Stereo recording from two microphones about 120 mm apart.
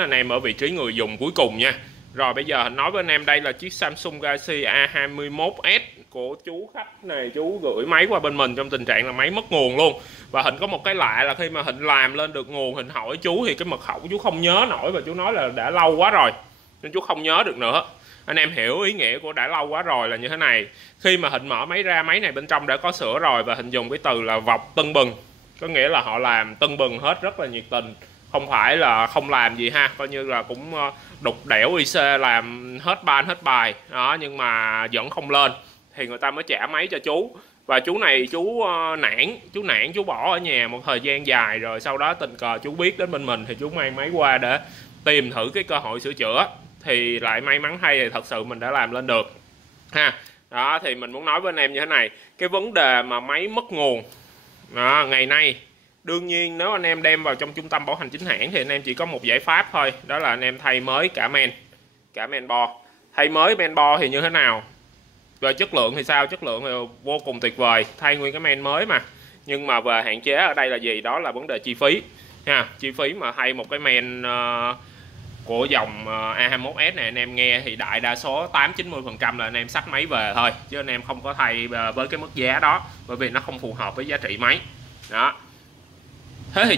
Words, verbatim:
anh em ở vị trí người dùng cuối cùng nha. Rồi bây giờ nói với anh em đây là chiếc Samsung Galaxy A hai mươi mốt S của chú khách này. Chú gửi máy qua bên mình trong tình trạng là máy mất nguồn luôn. Và Hịnh có một cái lạ là khi mà Hịnh làm lên được nguồn, Hịnh hỏi chú thì cái mật khẩu chú không nhớ nổi, và chú nói là đã lâu quá rồi nên chú không nhớ được nữa. Anh em hiểu ý nghĩa của đã lâu quá rồi là như thế này. Khi mà Hịnh mở máy ra, máy này bên trong đã có sửa rồi, và Hịnh dùng cái từ là vọc tưng bừng. Có nghĩa là họ làm tưng bừng hết, rất là nhiệt tình. Không phải là không làm gì ha, coi như là cũng đục đẽo i xê làm hết ban hết bài đó, nhưng mà vẫn không lên thì người ta mới trả máy cho chú. Và chú này chú nản, chú nản chú bỏ ở nhà một thời gian dài rồi, sau đó tình cờ chú biết đến bên mình thì chú mang máy qua để tìm thử cái cơ hội sửa chữa. Thì lại may mắn thay thì thật sự mình đã làm lên được ha. Đó thì mình muốn nói với anh em như thế này, cái vấn đề mà máy mất nguồn đó, ngày nay đương nhiên nếu anh em đem vào trong trung tâm bảo hành chính hãng thì anh em chỉ có một giải pháp thôi, đó là anh em thay mới cả men, cả men bo. Thay mới men bo thì như thế nào? Về chất lượng thì sao? Chất lượng thì vô cùng tuyệt vời, thay nguyên cái men mới mà. Nhưng mà về hạn chế ở đây là gì? Đó là vấn đề chi phí ha. Chi phí mà thay một cái men uh, của dòng A hai mươi mốt S này anh em nghe thì đại đa số tám chín mươi phần trăm là anh em xách máy về thôi, chứ anh em không có thay với cái mức giá đó, bởi vì nó không phù hợp với giá trị máy đó. Thế thì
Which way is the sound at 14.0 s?
20° right (ahead or behind).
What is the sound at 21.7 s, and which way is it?
Speech, 10° right (ahead or behind).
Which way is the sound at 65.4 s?
25° left (ahead or behind).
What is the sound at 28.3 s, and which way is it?
Speech, 10° right (ahead or behind).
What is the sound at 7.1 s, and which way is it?
Speech, 25° right (ahead or behind).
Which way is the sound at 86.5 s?
10° left (ahead or behind).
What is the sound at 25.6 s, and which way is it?
A man's voice, 10° right (ahead or behind).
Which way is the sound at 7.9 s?
Centre (ahead or behind).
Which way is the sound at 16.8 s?
10° left (ahead or behind).